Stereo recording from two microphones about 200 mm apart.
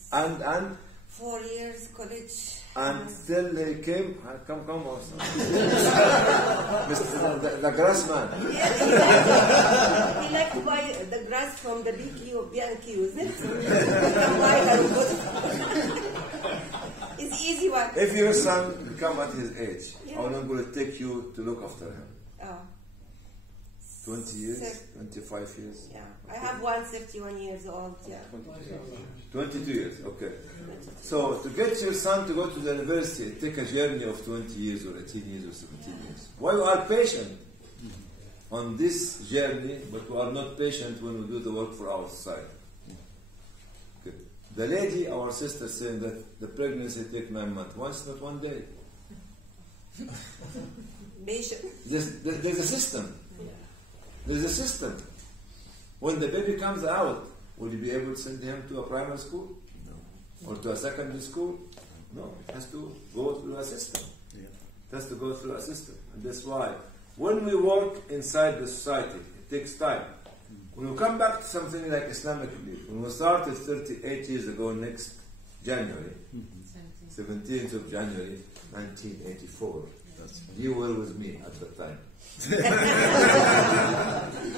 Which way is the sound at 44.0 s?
20° right (ahead or behind).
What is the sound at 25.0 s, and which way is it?
A man's voice, 15° right (ahead or behind).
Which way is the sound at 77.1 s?
15° right (ahead or behind).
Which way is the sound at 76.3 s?
55° left (ahead or behind).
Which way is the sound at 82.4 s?
60° left (ahead or behind).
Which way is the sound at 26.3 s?
30° right (ahead or behind).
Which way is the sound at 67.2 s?
10° right (ahead or behind).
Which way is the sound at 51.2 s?
30° right (ahead or behind).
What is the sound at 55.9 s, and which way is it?
Speech, 25° right (ahead or behind).